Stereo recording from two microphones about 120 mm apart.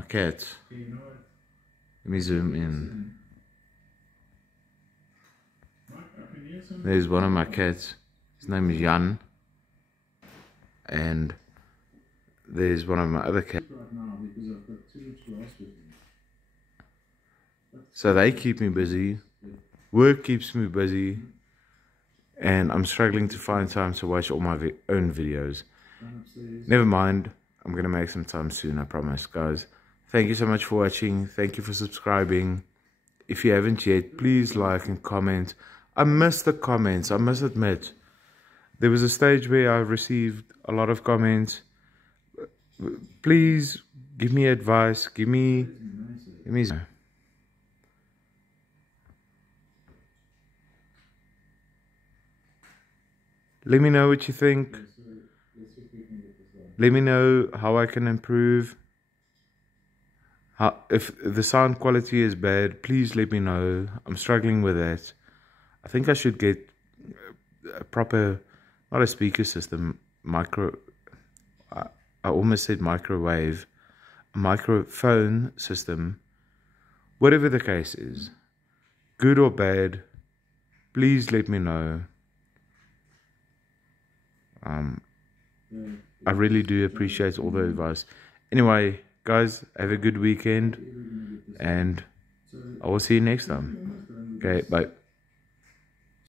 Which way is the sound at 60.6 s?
15° right (ahead or behind).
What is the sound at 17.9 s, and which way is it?
Speech, 10° right (ahead or behind).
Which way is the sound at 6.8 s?
20° right (ahead or behind).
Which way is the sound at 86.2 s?
15° right (ahead or behind).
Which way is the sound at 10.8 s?
30° right (ahead or behind).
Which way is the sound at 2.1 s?
Centre (ahead or behind).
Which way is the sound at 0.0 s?
15° right (ahead or behind).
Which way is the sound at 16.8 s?
15° right (ahead or behind).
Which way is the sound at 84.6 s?
20° right (ahead or behind).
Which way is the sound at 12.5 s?
10° right (ahead or behind).